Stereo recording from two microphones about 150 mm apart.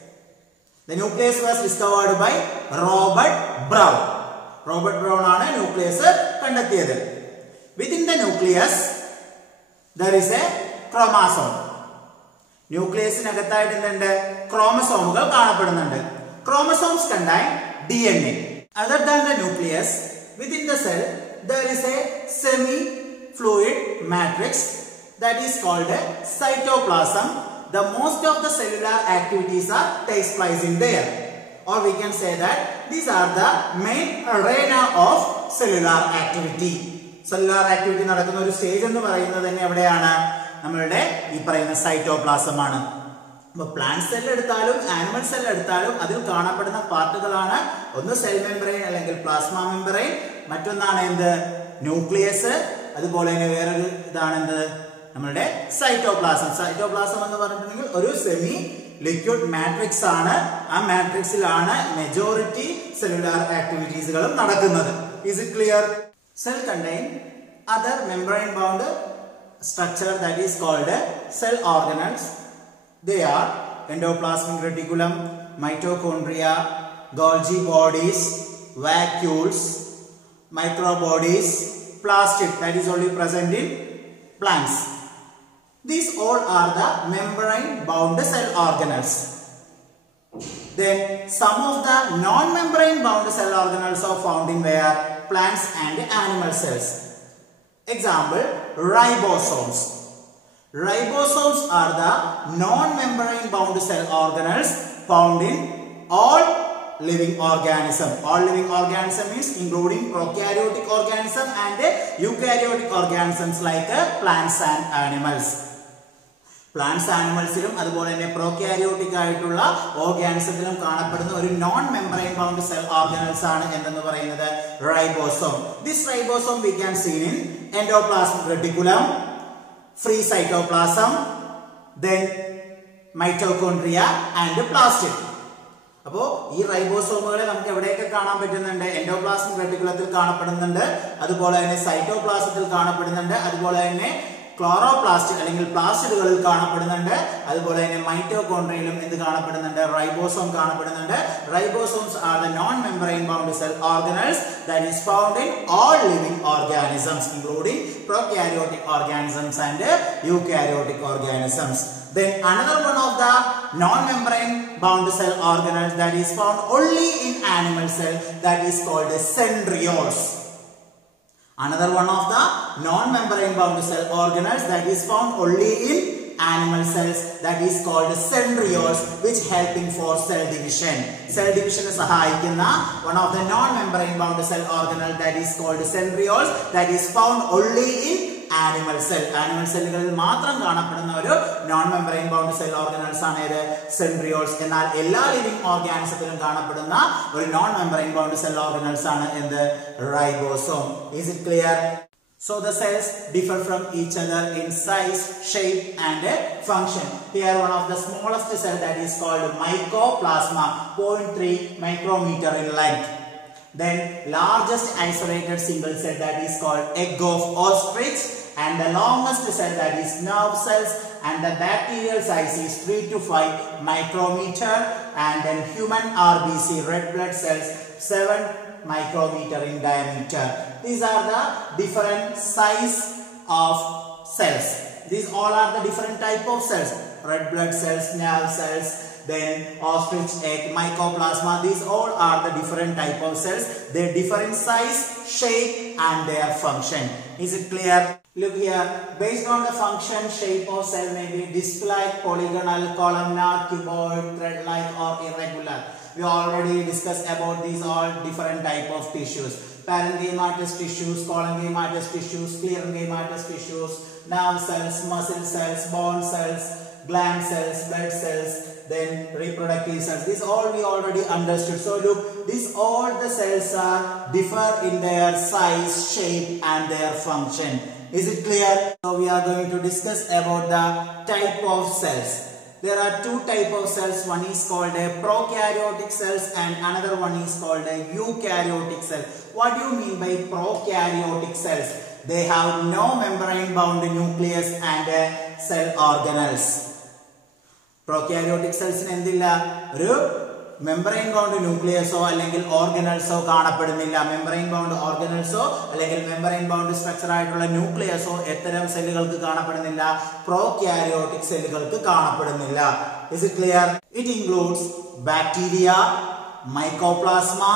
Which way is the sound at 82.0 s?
15° left (ahead or behind).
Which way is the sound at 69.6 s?
20° left (ahead or behind).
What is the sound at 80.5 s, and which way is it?
A woman's voice, 25° left (ahead or behind).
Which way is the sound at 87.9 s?
20° left (ahead or behind).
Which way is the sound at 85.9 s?
30° left (ahead or behind).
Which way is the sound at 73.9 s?
15° left (ahead or behind).